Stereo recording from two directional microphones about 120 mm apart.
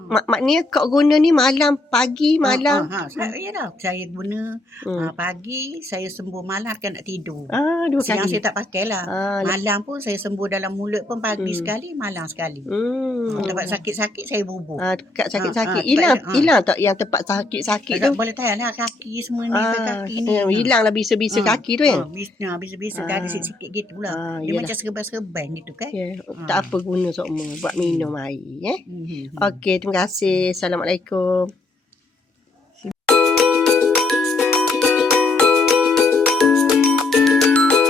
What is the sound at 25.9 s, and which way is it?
Speech, 5° left (ahead or behind).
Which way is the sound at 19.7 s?
15° left (ahead or behind).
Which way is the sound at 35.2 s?
5° left (ahead or behind).